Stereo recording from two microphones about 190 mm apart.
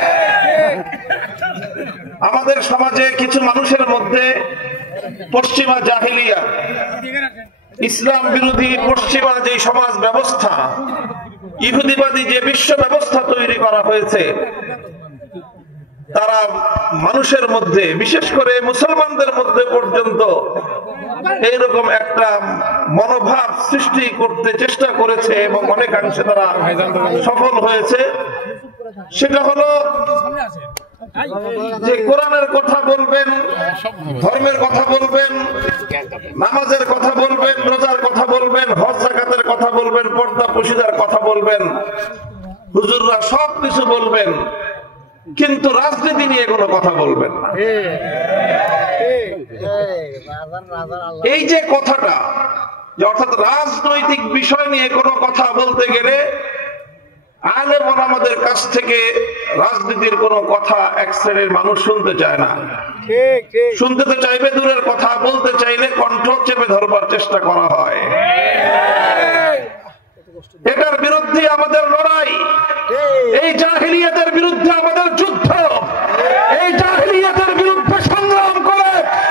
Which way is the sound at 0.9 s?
70° right (ahead or behind).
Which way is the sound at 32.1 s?
50° left (ahead or behind).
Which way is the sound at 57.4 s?
50° left (ahead or behind).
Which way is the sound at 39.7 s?
45° left (ahead or behind).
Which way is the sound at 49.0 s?
10° left (ahead or behind).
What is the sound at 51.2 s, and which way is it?
A man's voice, 50° left (ahead or behind).